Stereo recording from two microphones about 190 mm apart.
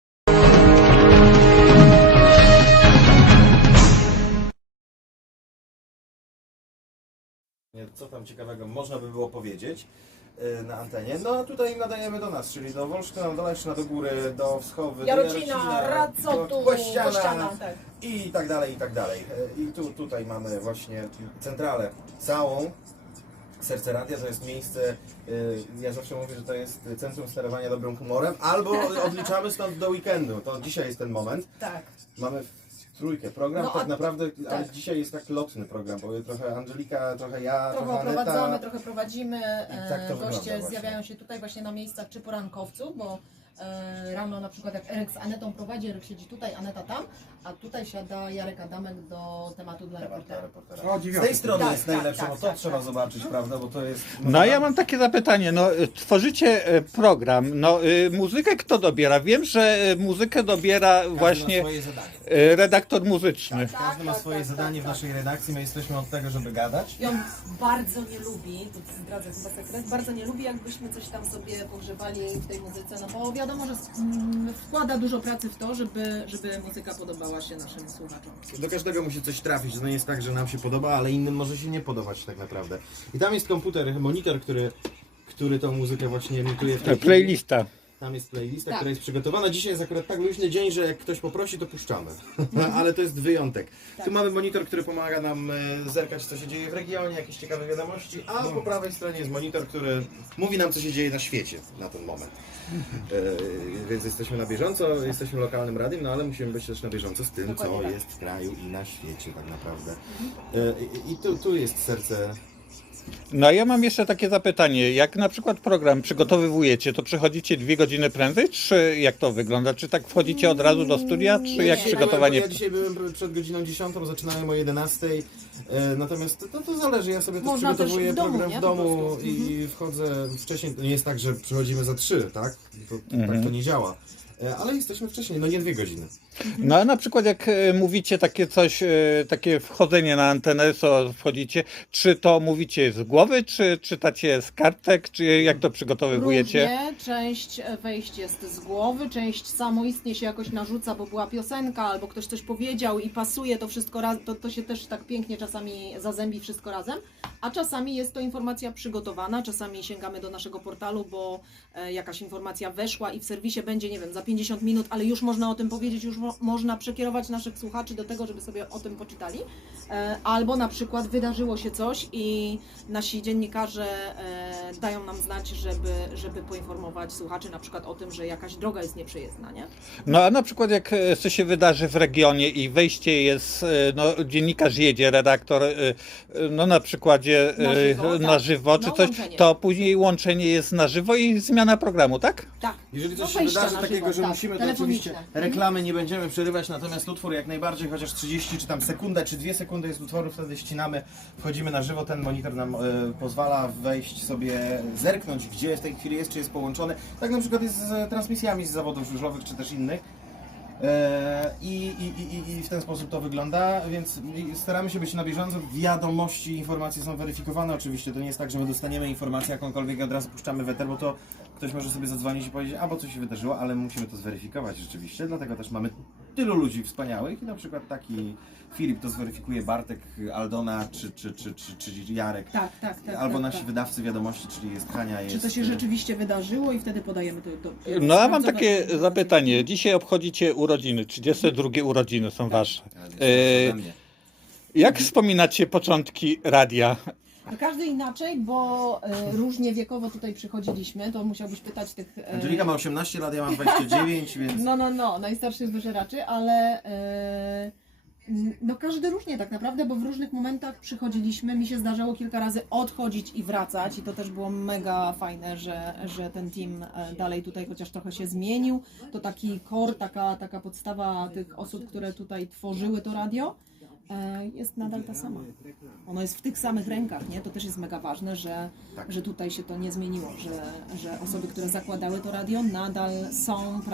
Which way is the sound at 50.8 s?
65° right (ahead or behind).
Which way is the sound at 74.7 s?
80° right.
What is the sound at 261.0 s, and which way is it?
Speech, 55° right (ahead or behind).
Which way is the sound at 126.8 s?
25° right (ahead or behind).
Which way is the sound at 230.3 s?
5° right (ahead or behind).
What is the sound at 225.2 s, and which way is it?
A man's voice, 15° right (ahead or behind).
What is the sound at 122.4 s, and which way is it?
Speech, 25° right (ahead or behind).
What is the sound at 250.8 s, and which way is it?
Speech, 25° right (ahead or behind).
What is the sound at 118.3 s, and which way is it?
Speech, centre (ahead or behind).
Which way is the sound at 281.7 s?
35° right (ahead or behind).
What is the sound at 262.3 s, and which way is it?
Speech, 40° right (ahead or behind).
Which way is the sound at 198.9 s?
20° right (ahead or behind).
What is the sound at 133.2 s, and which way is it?
Speech, centre (ahead or behind).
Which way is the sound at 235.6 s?
65° right (ahead or behind).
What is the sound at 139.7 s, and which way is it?
Speech, 10° right (ahead or behind).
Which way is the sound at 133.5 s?
25° right (ahead or behind).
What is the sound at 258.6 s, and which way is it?
Speech, 45° right (ahead or behind).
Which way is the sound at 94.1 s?
70° right (ahead or behind).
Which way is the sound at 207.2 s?
15° right (ahead or behind).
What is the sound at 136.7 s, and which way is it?
Speech, 10° left (ahead or behind).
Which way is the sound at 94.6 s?
65° right (ahead or behind).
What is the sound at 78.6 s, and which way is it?
Speech, 50° right (ahead or behind).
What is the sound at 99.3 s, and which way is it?
Speech, 30° right (ahead or behind).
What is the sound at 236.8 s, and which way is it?
A woman's voice, 65° right (ahead or behind).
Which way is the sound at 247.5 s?
30° right (ahead or behind).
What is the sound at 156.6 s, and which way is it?
A woman's voice, centre (ahead or behind).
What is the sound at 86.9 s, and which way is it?
Speech, centre (ahead or behind).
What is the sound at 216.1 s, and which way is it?
Speech, 25° right (ahead or behind).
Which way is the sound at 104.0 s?
60° right (ahead or behind).